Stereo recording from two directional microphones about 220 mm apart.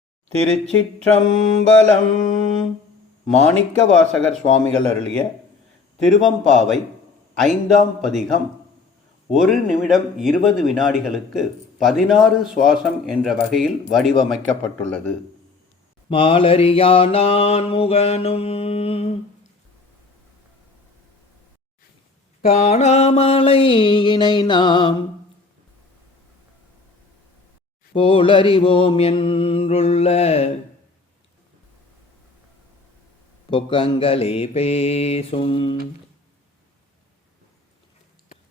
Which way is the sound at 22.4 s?
30° left (ahead or behind).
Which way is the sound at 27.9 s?
25° left (ahead or behind).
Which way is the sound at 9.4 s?
Centre (ahead or behind).